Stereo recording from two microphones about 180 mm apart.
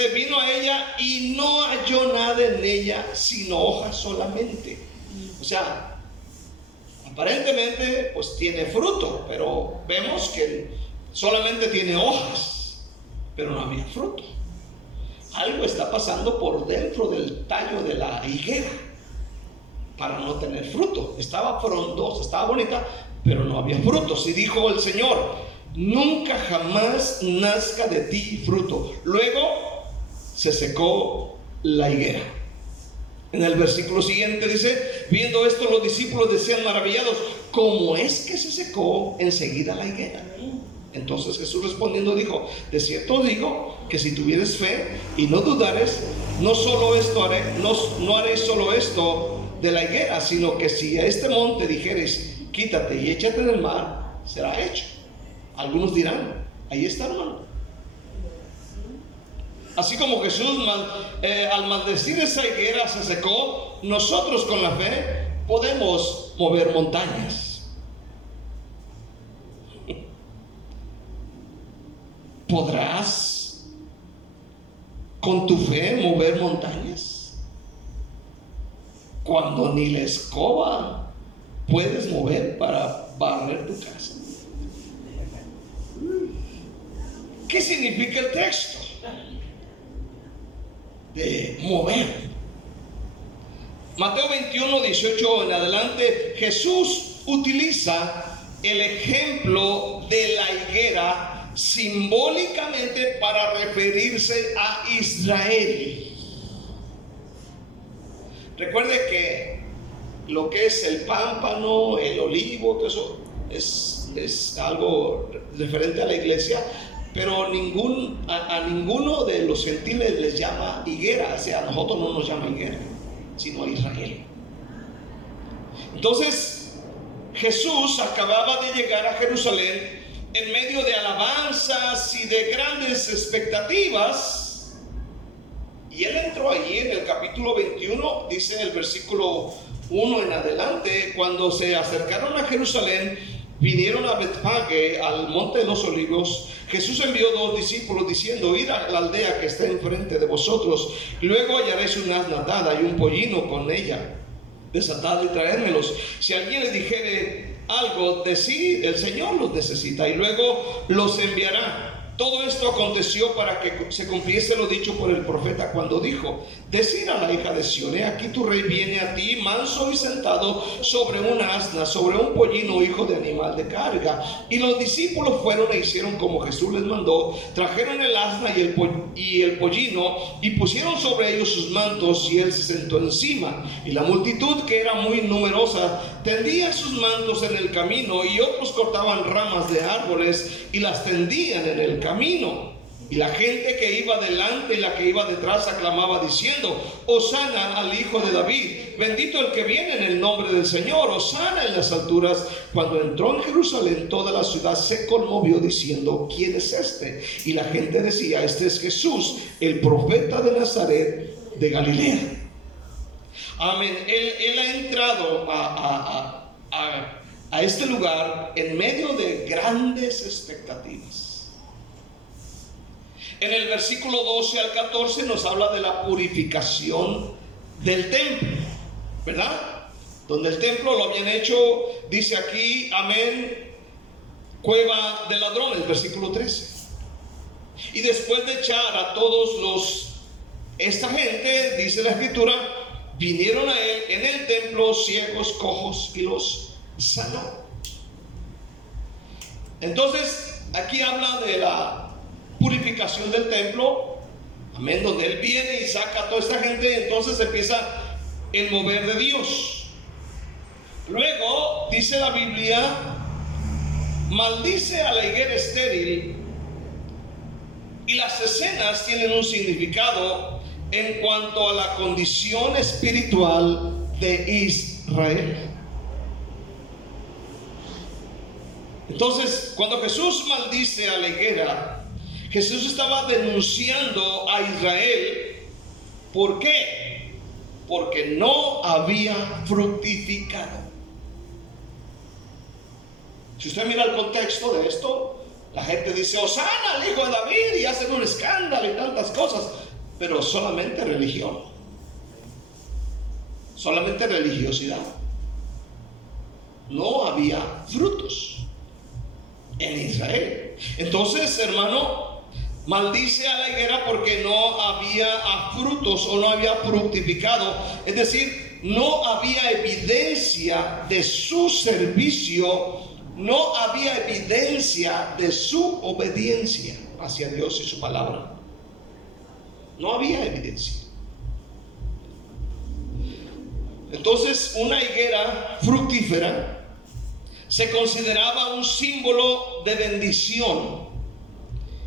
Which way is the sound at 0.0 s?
35° right (ahead or behind).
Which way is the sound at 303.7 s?
35° right (ahead or behind).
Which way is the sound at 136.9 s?
35° right (ahead or behind).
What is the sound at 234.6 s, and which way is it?
Speech, 35° right (ahead or behind).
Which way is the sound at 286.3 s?
35° right (ahead or behind).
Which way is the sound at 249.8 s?
35° right (ahead or behind).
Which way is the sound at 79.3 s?
35° right (ahead or behind).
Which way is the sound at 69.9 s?
35° right (ahead or behind).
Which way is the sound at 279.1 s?
35° right (ahead or behind).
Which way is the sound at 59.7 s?
35° right (ahead or behind).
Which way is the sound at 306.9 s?
35° right (ahead or behind).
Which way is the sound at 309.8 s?
35° right (ahead or behind).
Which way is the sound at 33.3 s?
35° right (ahead or behind).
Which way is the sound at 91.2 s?
35° right (ahead or behind).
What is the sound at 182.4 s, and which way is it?
A man's voice, 35° right (ahead or behind).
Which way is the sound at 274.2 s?
35° right (ahead or behind).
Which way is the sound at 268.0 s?
35° right (ahead or behind).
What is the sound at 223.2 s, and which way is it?
A man's voice, 35° right (ahead or behind).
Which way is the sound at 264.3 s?
35° right (ahead or behind).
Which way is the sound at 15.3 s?
35° right (ahead or behind).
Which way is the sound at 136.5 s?
35° right (ahead or behind).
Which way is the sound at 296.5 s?
35° right (ahead or behind).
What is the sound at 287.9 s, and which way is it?
A man's voice, 35° right (ahead or behind).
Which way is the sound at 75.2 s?
35° right (ahead or behind).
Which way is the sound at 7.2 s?
35° right (ahead or behind).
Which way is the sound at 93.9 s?
35° right (ahead or behind).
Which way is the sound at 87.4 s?
35° right (ahead or behind).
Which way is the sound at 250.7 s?
35° right (ahead or behind).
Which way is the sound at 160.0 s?
35° right (ahead or behind).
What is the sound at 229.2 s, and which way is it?
Speech, 35° right (ahead or behind).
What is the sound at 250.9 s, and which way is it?
A man's voice, 35° right (ahead or behind).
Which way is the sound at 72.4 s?
35° right (ahead or behind).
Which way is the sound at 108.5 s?
35° right (ahead or behind).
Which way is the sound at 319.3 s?
35° right (ahead or behind).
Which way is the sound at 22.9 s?
35° right (ahead or behind).